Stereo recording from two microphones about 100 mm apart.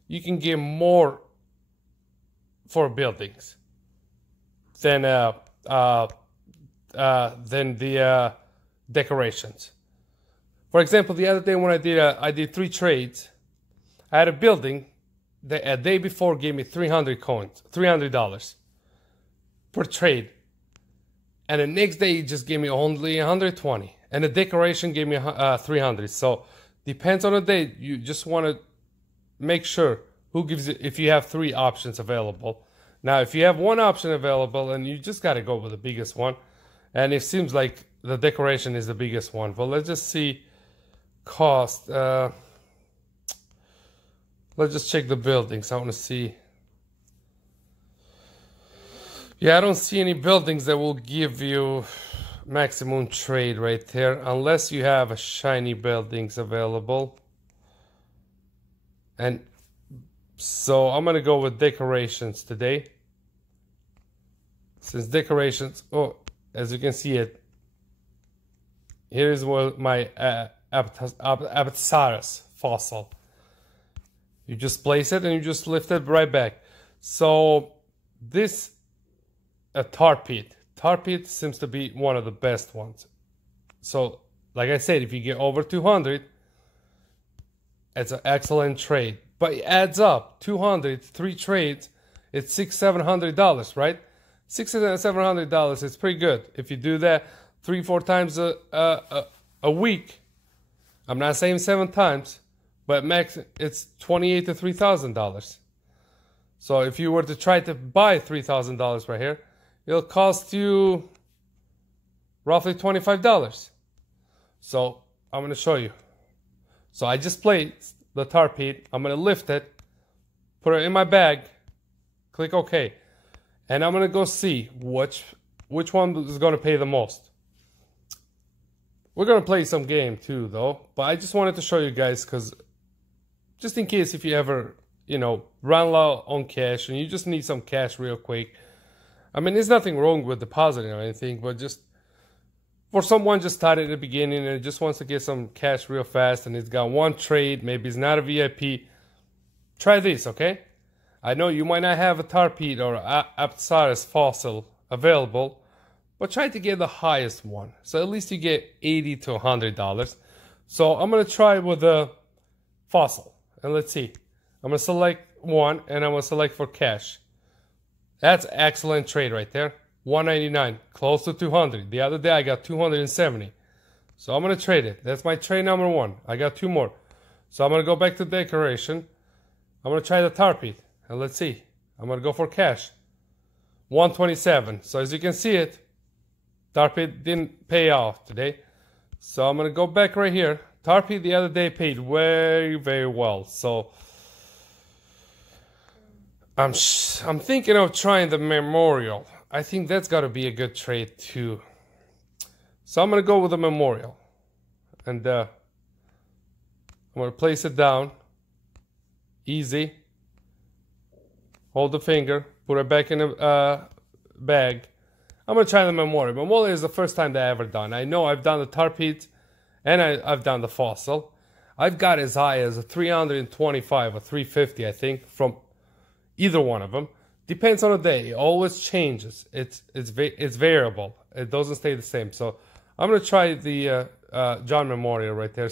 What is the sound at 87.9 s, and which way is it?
A man's voice, 10° right (ahead or behind).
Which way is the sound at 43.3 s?
10° right (ahead or behind).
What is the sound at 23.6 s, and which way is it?
Speech, 5° right (ahead or behind).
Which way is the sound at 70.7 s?
15° right (ahead or behind).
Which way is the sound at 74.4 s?
20° right (ahead or behind).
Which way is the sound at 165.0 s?
15° right (ahead or behind).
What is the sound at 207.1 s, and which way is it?
Speech, 10° right (ahead or behind).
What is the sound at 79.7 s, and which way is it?
A man's voice, 10° right (ahead or behind).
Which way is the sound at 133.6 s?
15° right (ahead or behind).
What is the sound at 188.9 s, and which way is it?
Speech, 15° right (ahead or behind).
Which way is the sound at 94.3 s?
5° right (ahead or behind).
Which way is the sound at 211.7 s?
15° right (ahead or behind).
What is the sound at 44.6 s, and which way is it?
Speech, 15° right (ahead or behind).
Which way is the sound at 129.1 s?
20° right (ahead or behind).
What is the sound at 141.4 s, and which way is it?
Speech, 5° left (ahead or behind).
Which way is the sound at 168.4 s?
15° right (ahead or behind).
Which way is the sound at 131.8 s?
30° right (ahead or behind).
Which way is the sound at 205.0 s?
20° right (ahead or behind).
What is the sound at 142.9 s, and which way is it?
A man's voice, 10° right (ahead or behind).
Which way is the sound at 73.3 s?
10° right (ahead or behind).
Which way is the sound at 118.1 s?
25° right (ahead or behind).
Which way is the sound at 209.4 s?
10° right (ahead or behind).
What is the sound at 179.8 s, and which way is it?
A man's voice, 25° right (ahead or behind).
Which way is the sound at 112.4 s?
10° right (ahead or behind).